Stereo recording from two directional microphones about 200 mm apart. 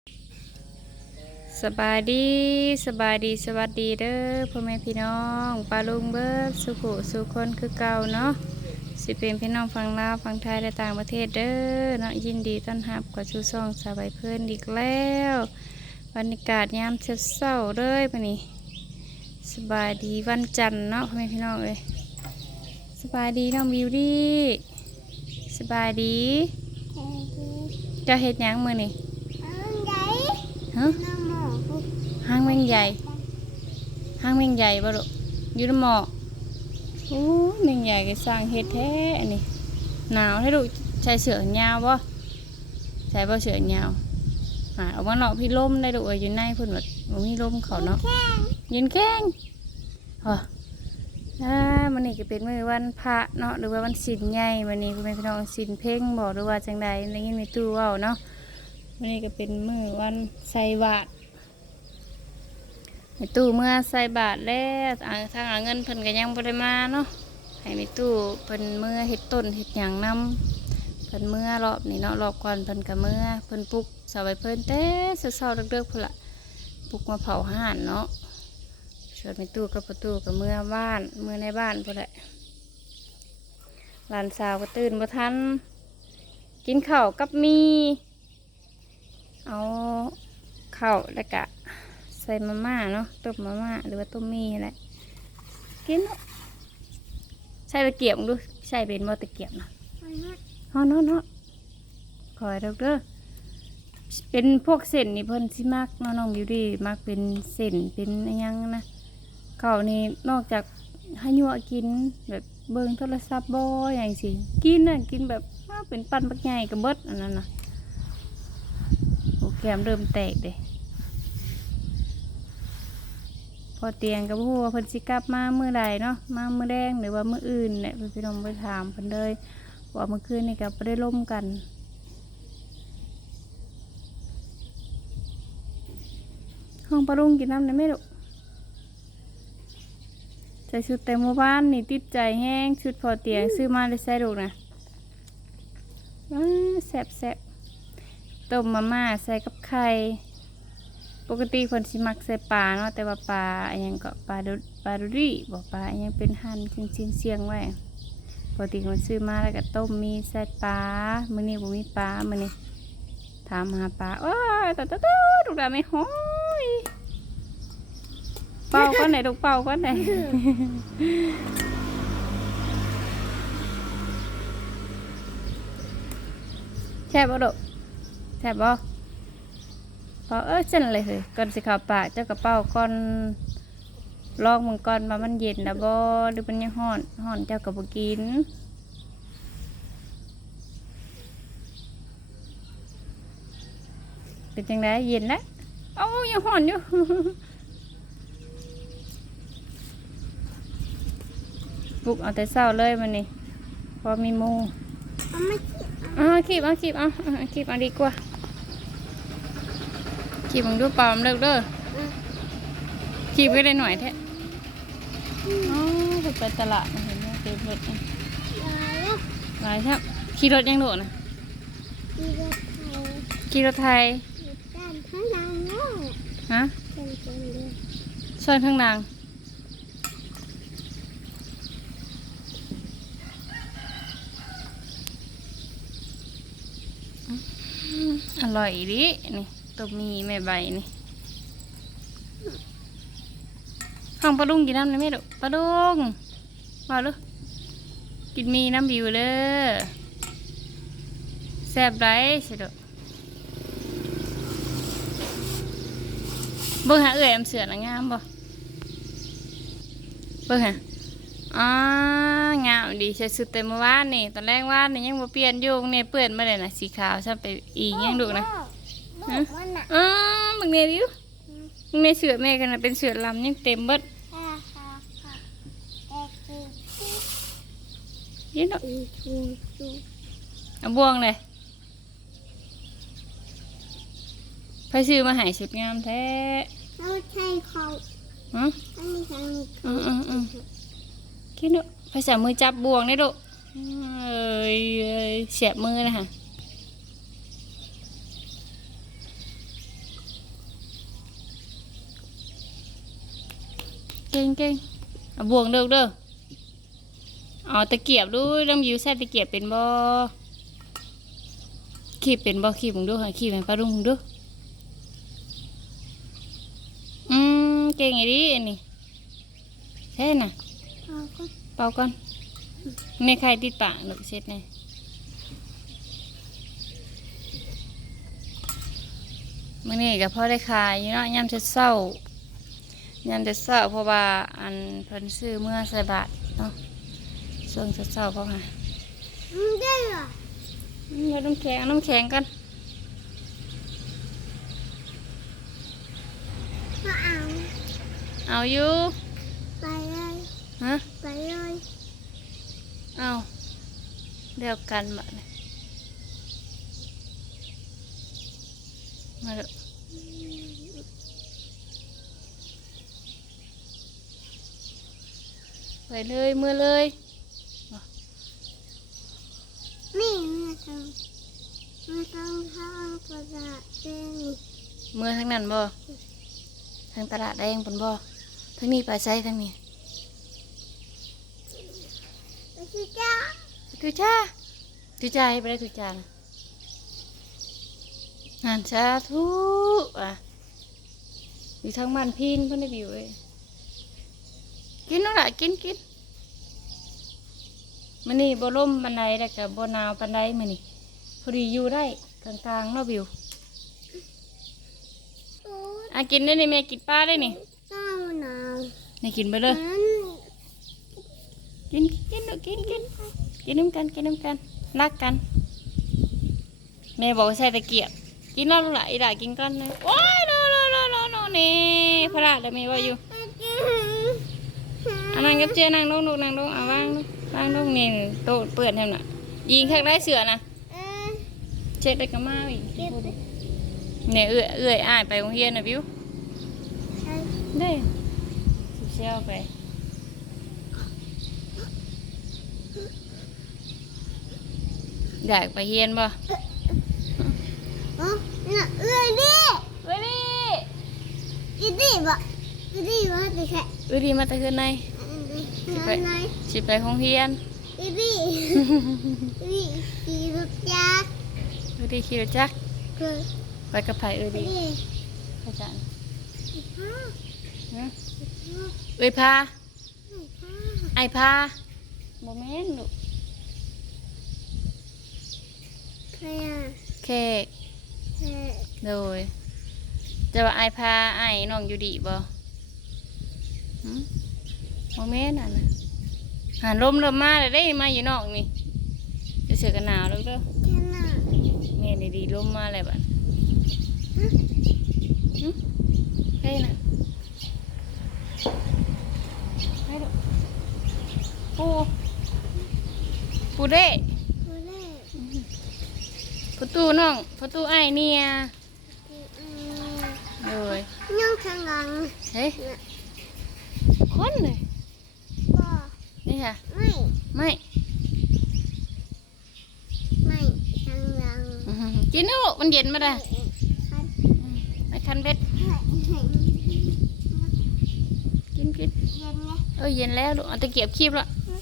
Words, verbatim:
สบายดีสบายดีสวัสดีเด้อพ่อแม่พี่น้องปลาลุงเบิร์ดสุขุสุคนคือเก่าเนาะสิเป็นพี่น้องฝั่งลาวฝั่งไทยและต่างประเทศเด้อเนาะยินดีต้อนรับกับชูซ่องสบายเพื่อนอีกแล้วบรรยากาศยามเช้าๆเลยปะนี่สบายดีวันจันทร์เนาะพ่อแม่พี่น้องเลยสบายดีน้องบิวดี้สบายดีจะเฮ็ดหยังมื้อนี่ฮะห้างแมงใหญ่ห้างแมงใหญ่บ่ลูกอยู่ในหม้อโอ้แมงใหญ่ก็สร้างเฮ็ดแท้อันนี้หนาวให้ลูกใส่เสื้อยาวบ่ใส่บ่เสื้อยาวหาเอามาเนาะพี่ลมได้ลูกอยู่ในเพิ่นว่าบ่มีลมเขาเนาะเย็นแข้งฮะอ่ามื้อนี้ก็เป็นมื้อวันพระเนาะหรือว่าวันศีลใหญ่มื้อนี้คุณแม่พี่น้องศีลเพ่งบ่หรือว่าจังใดได้ยินมีตู้เว้าเนาะมื้อนี้ก็เป็นมื้อวันใส่บาตรมีตู้เมื่อใส่บาตรแล้วทางหาเงินเพิ่นก็ยังบ่ได้มาเนาะให้มีตู้เพิ่นเมื่อเฮ็ดต้นเฮ็ดหยังนำเพิ่นเมื่อรอบนี้เนาะรอบก่อนเพิ่นก็เมื่อเพิ่นปลุกสาวไว้เพิ่นเต้เช้าๆเด็กๆพุ่นล่ะปลุกมาเผาห่านเนาะส่วนมีตู้กับประตูก็เมื่อบ้านเมื่อในบ้านพุ่นแหละหลานสาวก็ตื่นบ่ทันกินข้าวกับมีเอาข้าวแล้วก็ใส่มาม่าเนาะต้มมาม่าหรือว่าต้มมีอะไรกินเนาะใส่ตะเกียบดูใส่เป็นบ่ตะเกียบนะฮอนฮอนฮอนคอยเด้อเด้อเป็นพวกเส้นนี่เพิ่นสิมักน้องน้องบิวดี้มักเป็นเส้นเป็นอะไรยังนะข้าวนี่นอกจากให้ยั่วกินแบบเบิ่งโทรศัพท์บ่อย่างสิกินน่ะกินแบบเป็นปั้นบักใหญ่กับเบิดอันนั้นน่ะโอ้แก้มเริ่มแตกเด้พอเตียงกับหัวเพิ่นสิกลับมามื้อใดเนาะมามื้อแดงหรือว่ามื้ออื่นเนี่ยพี่น้องไปถามเพิ่นเลยว่าเมื่อคืนนี่ก็บ่ได้ล่มกันห้องปลาลุงกินน้ำได้ไหมลูกใส่ชุดแต่เมื่อวานนี่ติดใจแห้งชุดพอเตียงซื้อมาได้ใส่ลูกนะแซ่บแซ่บต้มมาม่าใส่กับไข่ปกติคนสิมักใส่ปลาเนาะแต่ว่าปลาอย่างก็ปลาดูปลาดูรี่บอกปลาอย่างเป็นหั่นเชียงเชียงเชียงไว้ปกติคนซื้อมาแล้วก็ต้มมีใส่ปลามื้อนี้บ่มีปลามื้อนี้ถามหาปลาโอ้ยตะตะตะลูกดาไม่ห้อยเป่าก้อนไหนลูกเป่าก้อนไหนแช่บ่ลูกแช่บ่พอเออเช่นเลยเลยก่อนสิข่าวปากเจ้ากระเป๋าก่อนลอกมึงก่อนมามันเย็นนะบ่หรือมันยังห่อนห่อนเจ้ากับบ่กินเป็นจังไดเย็นแล้วเอ้ายังห่อนอยู่ปลุกเอาแต่เช้าเลยมันนี่พอมีมูเอาขีบเอาขีบเอาขีบเอาดีกว่าขีบมึงดูปลอมเลิกเด้อขีบก็ได้หน่อยแท้อ๋อไปตลาดเห็นไหมเต็มรถนี่หลายครับขี่รถยังโดดนะขี่รถไทยฮะซอยข้างนางอร่อยดินี่ตัวมีแม่ใบนี่ห้องปลาดุงกินน้ำได้ไหมลูกปลาดุงมาลูกกินมีน้ำบิวเลยแซ่บไรใช่ลูกเบิ่งหาเอื่อยแอมเสือละงามบ่เบิ่งหาอ๋องามดีใช้สุดเต็มเมื่อวานนี่ตอนแรกวานนี่ยังบ่เปลี่ยนอยู่เนี่ยเปื้อนมาเลยนะสีขาวซับไปอีกยังดูนะอ๋อมึงเนี่ยดิวมึงเนี่ยเสือแม่กันนะเป็นเสือลำยังเต็มเบิดยี่เนาะเอาบ่วงเลย ไผซื้อมาให้ชุดงามแท้เอาใช่เขาฮะอันนี้ใช่อืออืออือคิดดูไผใส่มือจับบวงได้ดูเอ้ยเสียบมือนะฮะเก่งเก่งเอาบวงเด้อเด้อเอาตะเกียบด้วยน้ำยูแซ่ตะเกียบเป็นบ่ขีบเป็นบ่ขีบมึงด้วยขีบเป็นปลาดุงมึงด้วยอืมเก่งไงดินี่ใช่น่ะเป่าก่อนไม่ใครติดปากหนูเช็ดไงมื่อนี้กับพ่อได้ขายอยู่เนาะยามจะเศร้ายามจะเศร้าเพราะว่าอันเพิ่นซื้อเมื่อใส่บาทเนาะช่วงจะเศร้าเพราะว่าได้เหรอเอาน้ำแข็งน้ำแข็งกันเอาเอาอยู่ไปเลยฮะไปเลยเอาเดียวกันมาเลยมาเลยไปเลยมือเลยนี่มือทางมือทางทางตลาดแดงมือทางนั้นบ่ทางตลาดแดงปนบ่ทางนี้ไปใช้ทางนี้ไปทุจ้าทุจ้าทุจ้าให้ไปได้ทุจ้านะงานสาธุอ่ะอยู่ทางบ้านพินเพิ่นได้บิวเลยกินน้องละกินกินมันนี่บ่ล่มปันไดแต่กับบ่หนาวปันไดมันนี่พอดีอยู่ได้กลางๆเนาะบิวอ่ะกินได้นี่แม่กินป้าได้นี่หนาวนี่กินไปเลยกินกินกินกินกินน้ำกันกินน้ำกันรักกันแม่บอกใส่ตะเกียบกินแล้วลูกหลานอีหล่ากินกันเลยโอ้ยโนโนโนโนโนนี่พระราชแม่ว่าอยู่อันนั้นกับเจ้านั่งลงลูกนั่งลงเอาวางลงวางลงนี่โตเปิดให้หน่ะยิงข้างได้เสือนะเช็ดได้กระมาอีกเนี่ยเอื้อยเอื้อยอ้ายไปโรงเรียนนะบิวได้เชี่ยวไปอยากไปเรียนบ่เนี่ยเอื้อยดิเอื้อยดิอีดิบ่อีดิมาแต่แค่อีดิมาแต่คืนในสิไปสิไปโรงเรียนอีดิอีดิขี่รถจักรอีดิขี่รถจักรไปกับไผ่อีดิไปจันเอ้ยพาไอพาโมเมนต์ลูกแค่แค่โดยจะว่าไอพาไอน้องอยู่ดีบ่โมเมนต์อ่ะนะหาลมเริ่มมาเลยได้มาอยู่นอกนี่จะเสือกันหนาวแล้วเด้อแม่ดีๆลมมาเลยบ้านใช่น่ะให้ดูปูปูเด้ประตูน้องประตูไอ้เนี่ยเลยน้องข้างหลังเฮ้ยคนเลยนี่ค่ะไม่ไม่ไม่ข้างหลังกินลูกมันเย็นมาได้ไม่ทันเบ็ดกินกินเออเย็นแล้วลูกเอาตะเกียบคีบละ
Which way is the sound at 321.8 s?
30° left (ahead or behind).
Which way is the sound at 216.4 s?
30° left (ahead or behind).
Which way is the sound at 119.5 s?
10° left (ahead or behind).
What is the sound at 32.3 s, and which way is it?
Speech, 20° left (ahead or behind).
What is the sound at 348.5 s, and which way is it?
Speech, 5° left (ahead or behind).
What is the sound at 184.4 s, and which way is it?
A woman's voice, 5° left (ahead or behind).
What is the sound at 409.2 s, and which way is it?
Speech, 35° left (ahead or behind).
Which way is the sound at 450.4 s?
30° left (ahead or behind).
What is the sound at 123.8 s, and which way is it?
Speech, 5° left (ahead or behind).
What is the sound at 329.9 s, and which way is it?
A woman's voice, 15° left (ahead or behind).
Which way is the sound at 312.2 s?
35° left (ahead or behind).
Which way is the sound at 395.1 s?
15° left (ahead or behind).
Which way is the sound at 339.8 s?
10° left (ahead or behind).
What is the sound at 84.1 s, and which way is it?
Speech, centre (ahead or behind).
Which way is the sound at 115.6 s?
10° left (ahead or behind).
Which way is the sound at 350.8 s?
5° left (ahead or behind).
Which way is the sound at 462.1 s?
15° left (ahead or behind).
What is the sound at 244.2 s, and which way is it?
A woman's voice, 5° left (ahead or behind).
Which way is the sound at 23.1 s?
20° left (ahead or behind).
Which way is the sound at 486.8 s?
15° left (ahead or behind).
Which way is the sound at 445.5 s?
25° left (ahead or behind).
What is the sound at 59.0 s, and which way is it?
A woman's voice, 30° left (ahead or behind).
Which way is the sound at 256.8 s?
20° left (ahead or behind).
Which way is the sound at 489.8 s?
20° left (ahead or behind).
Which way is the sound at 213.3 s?
15° left (ahead or behind).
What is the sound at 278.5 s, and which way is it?
Speech, 25° left (ahead or behind).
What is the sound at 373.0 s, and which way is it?
Speech, 5° left (ahead or behind).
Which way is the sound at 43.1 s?
25° left (ahead or behind).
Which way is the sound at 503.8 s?
15° left (ahead or behind).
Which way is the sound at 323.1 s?
35° left (ahead or behind).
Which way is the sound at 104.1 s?
5° left (ahead or behind).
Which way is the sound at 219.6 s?
25° left (ahead or behind).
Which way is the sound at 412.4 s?
35° left (ahead or behind).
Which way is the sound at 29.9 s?
15° left (ahead or behind).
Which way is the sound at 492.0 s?
30° left (ahead or behind).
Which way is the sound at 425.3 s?
40° left (ahead or behind).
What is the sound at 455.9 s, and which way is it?
Speech, 20° left (ahead or behind).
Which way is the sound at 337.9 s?
30° left (ahead or behind).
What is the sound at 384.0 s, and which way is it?
Speech, 15° left (ahead or behind).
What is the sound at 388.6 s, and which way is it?
Speech, 20° left (ahead or behind).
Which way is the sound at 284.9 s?
25° left (ahead or behind).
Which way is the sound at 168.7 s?
5° left (ahead or behind).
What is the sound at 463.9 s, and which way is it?
A woman's voice, 15° left (ahead or behind).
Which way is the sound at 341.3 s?
30° left (ahead or behind).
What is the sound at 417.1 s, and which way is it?
A child's voice, 35° left (ahead or behind).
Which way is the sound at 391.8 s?
25° left (ahead or behind).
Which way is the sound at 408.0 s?
10° left (ahead or behind).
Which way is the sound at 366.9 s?
Centre (ahead or behind).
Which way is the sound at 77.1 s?
15° left (ahead or behind).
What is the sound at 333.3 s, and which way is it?
A woman's voice, 10° left (ahead or behind).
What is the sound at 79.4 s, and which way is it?
Speech, 20° left (ahead or behind).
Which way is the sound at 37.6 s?
30° left (ahead or behind).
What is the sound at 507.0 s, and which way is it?
Speech, 20° left (ahead or behind).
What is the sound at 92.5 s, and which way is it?
Speech, centre (ahead or behind).